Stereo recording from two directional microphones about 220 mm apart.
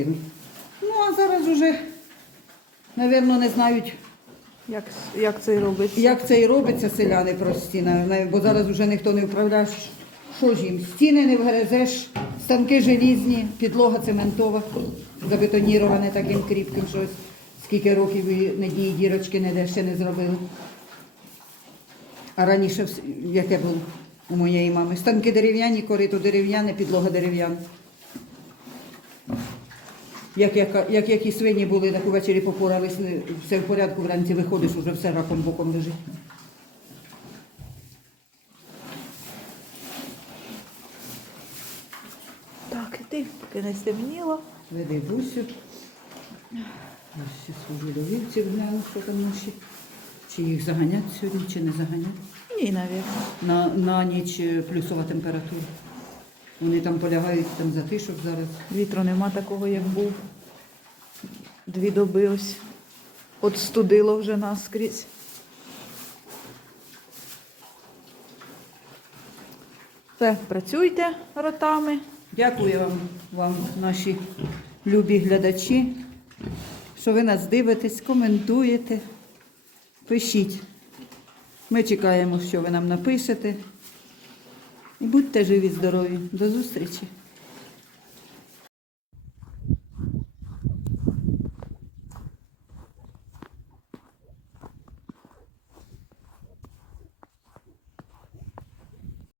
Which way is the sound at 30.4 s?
45° left (ahead or behind).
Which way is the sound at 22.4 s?
45° left (ahead or behind).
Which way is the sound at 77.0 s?
45° left (ahead or behind).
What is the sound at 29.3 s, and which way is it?
Dog, 5° left (ahead or behind).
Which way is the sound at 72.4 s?
50° left (ahead or behind).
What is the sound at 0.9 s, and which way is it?
Speech, 45° left (ahead or behind).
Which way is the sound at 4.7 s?
10° left (ahead or behind).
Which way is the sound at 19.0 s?
40° left (ahead or behind).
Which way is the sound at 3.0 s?
45° left (ahead or behind).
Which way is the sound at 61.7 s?
Centre (ahead or behind).